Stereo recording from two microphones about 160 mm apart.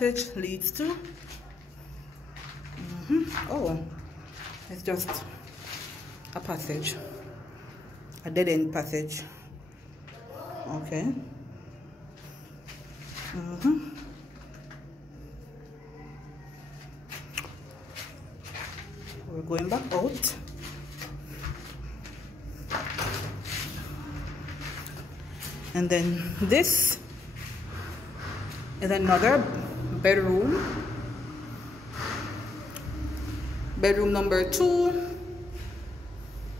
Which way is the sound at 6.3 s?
10° right (ahead or behind).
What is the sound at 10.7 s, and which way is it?
Speech, 10° right (ahead or behind).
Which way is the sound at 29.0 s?
20° right (ahead or behind).